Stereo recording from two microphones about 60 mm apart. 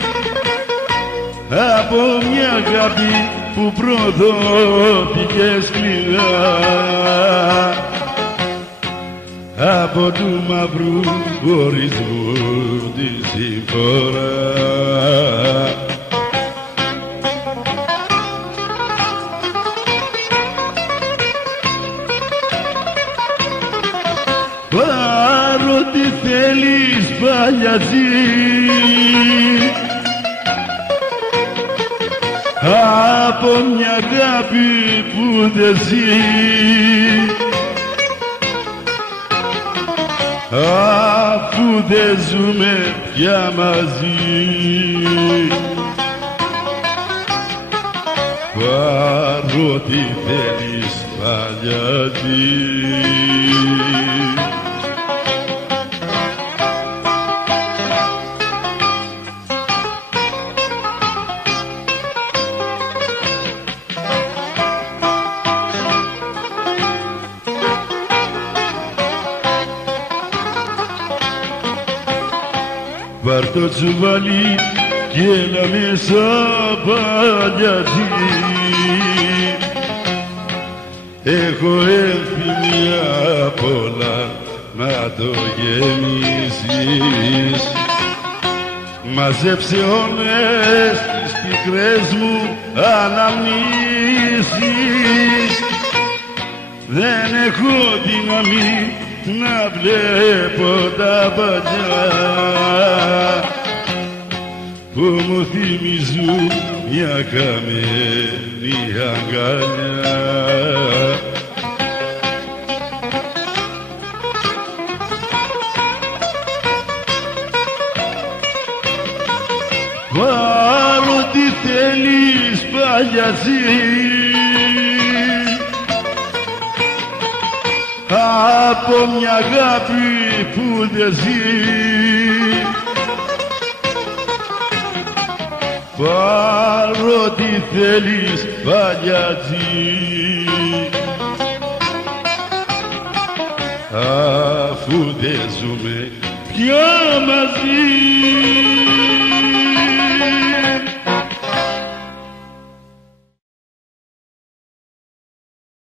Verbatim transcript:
από μια αγάπη που προδόθηκε σκληρά από του μαύρου ορισμού τη συμφορά. Παρότι θέλεις παλιατζή, από μια αγάπη που δεν ζει, αφού δεν ζούμε πια μαζί, παρότι θέλεις παλιατζή. Πάρ' το τσουβάλι κι έλα μέσα παλιατζή, έχω ένθυμια πολλά να το γεμίσεις. Μαζέψε όλες τις πικρές μου αναμνήσεις, δεν έχω δύναμη να βλέπω τα παλιά που μου θυμίζουν μια καμένη αγκαλιά. Παρότι θέλεις παλιατζή, από μια αγάπη που δεν ζει, παρότι θέλεις παλιατζή, αφού δεν ζούμε πια μαζί.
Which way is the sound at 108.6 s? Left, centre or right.
Centre.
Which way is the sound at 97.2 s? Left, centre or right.
Left.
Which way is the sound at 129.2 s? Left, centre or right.
Left.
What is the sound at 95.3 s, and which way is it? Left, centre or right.
Music, centre.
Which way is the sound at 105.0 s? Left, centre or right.
Left.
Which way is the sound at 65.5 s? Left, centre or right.
Left.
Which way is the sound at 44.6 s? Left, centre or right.
Left.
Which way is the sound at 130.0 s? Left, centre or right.
Left.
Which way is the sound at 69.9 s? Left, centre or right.
Left.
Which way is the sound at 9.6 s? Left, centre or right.
Left.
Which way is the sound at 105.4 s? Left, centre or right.
Left.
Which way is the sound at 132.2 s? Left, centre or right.
Left.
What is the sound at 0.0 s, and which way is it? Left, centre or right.
Music, left.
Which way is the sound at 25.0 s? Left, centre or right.
Left.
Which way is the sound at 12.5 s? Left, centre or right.
Left.